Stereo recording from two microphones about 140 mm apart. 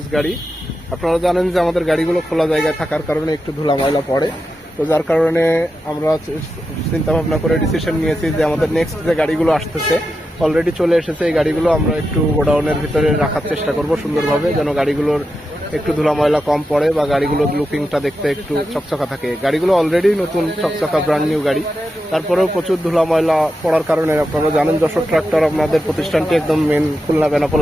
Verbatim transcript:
গাড়ি। আপনারা জানেন যে আমাদের গাড়িগুলো খোলা জায়গায় থাকার কারণে একটু ধুলা ময়লা পড়ে, তো যার কারণে আমরা চিন্তা ভাবনা করে ডিসিশন নিয়েছি যে আমাদের নেক্সট যে গাড়িগুলো আসতেছে অলরেডি চলে এসেছে, এই গাড়িগুলো আমরা একটু গোডাউনের ভিতরে রাখার চেষ্টা করব সুন্দরভাবে, যেন গাড়িগুলোর একটু ধুলা ময়লা কম পড়ে বা গাড়িগুলোর লুকিংটা দেখতে একটু চকচকা থাকে। গাড়িগুলো অলরেডি নতুন চকচকা ব্র্যান্ড নিউ গাড়ি, তারপরেও প্রচুর ধুলা ময়লা পড়ার কারণে আপনারা জানেন যশোর ট্রাক্টর আপনাদের প্রতিষ্ঠানটি একদম মেন খুলনা বেনাপোল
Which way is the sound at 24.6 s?
5° right (ahead or behind).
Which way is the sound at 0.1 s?
Centre (ahead or behind).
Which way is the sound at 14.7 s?
Centre (ahead or behind).